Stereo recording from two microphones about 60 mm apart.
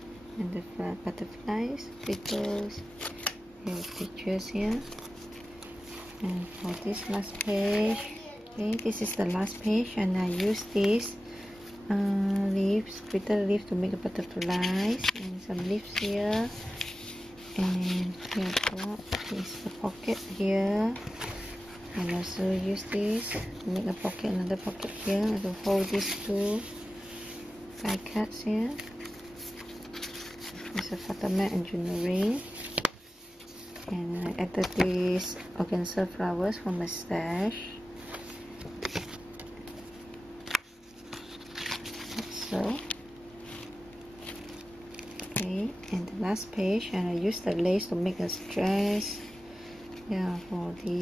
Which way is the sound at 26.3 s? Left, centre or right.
Right.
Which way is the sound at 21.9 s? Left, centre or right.
Centre.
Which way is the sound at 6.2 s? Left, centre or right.
Centre.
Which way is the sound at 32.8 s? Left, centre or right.
Right.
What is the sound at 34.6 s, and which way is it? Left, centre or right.
Speech, centre.